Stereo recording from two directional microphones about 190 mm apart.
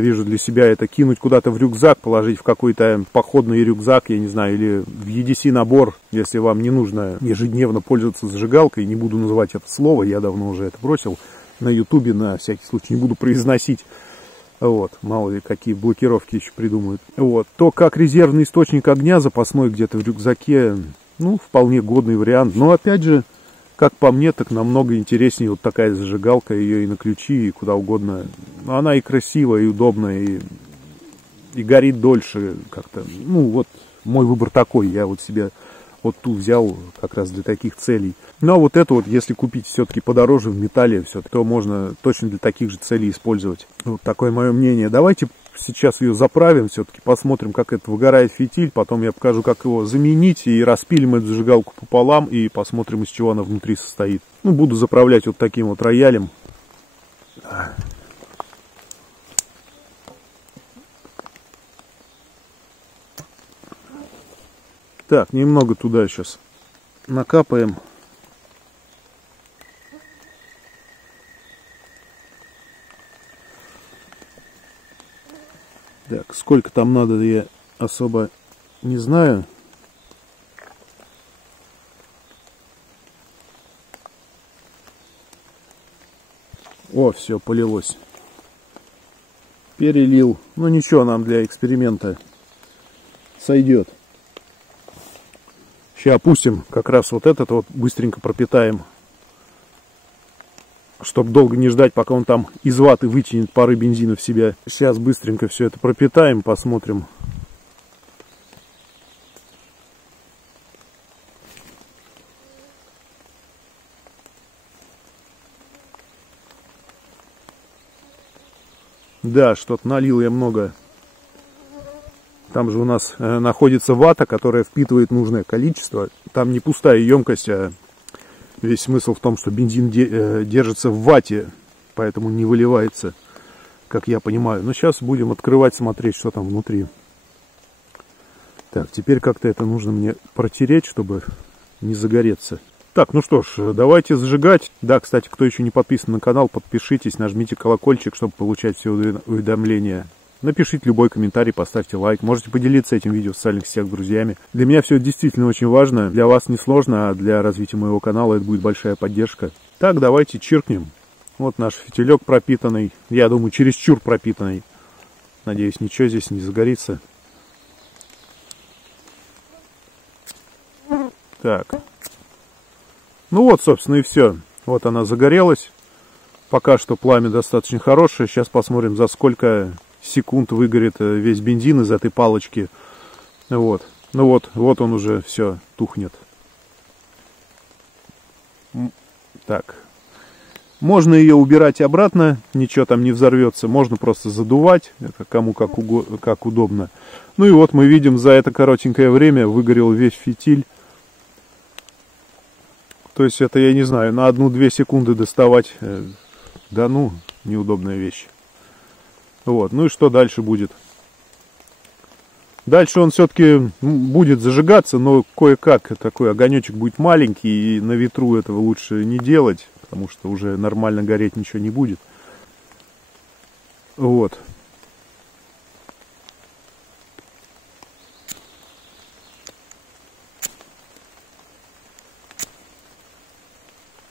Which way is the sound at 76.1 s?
40° left (ahead or behind).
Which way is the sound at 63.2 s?
20° right (ahead or behind).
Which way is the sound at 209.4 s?
5° left (ahead or behind).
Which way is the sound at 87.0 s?
30° left (ahead or behind).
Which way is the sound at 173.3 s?
10° left (ahead or behind).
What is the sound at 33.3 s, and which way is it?
Speech, 20° left (ahead or behind).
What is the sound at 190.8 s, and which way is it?
Speech, centre (ahead or behind).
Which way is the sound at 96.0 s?
40° left (ahead or behind).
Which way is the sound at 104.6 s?
20° left (ahead or behind).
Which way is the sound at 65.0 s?
15° left (ahead or behind).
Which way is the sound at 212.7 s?
5° left (ahead or behind).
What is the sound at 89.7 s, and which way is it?
Speech, 30° left (ahead or behind).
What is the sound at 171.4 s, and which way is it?
Speech, 10° left (ahead or behind).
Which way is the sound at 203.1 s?
5° left (ahead or behind).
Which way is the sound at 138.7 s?
20° left (ahead or behind).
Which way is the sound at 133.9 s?
5° left (ahead or behind).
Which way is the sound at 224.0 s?
10° left (ahead or behind).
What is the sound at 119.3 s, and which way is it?
Speech, 5° left (ahead or behind).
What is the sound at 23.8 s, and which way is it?
Speech, 10° left (ahead or behind).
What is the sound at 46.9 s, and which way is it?
Speech, 10° left (ahead or behind).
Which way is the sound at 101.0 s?
5° left (ahead or behind).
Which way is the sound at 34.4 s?
15° left (ahead or behind).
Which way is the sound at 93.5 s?
40° left (ahead or behind).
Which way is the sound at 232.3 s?
Centre (ahead or behind).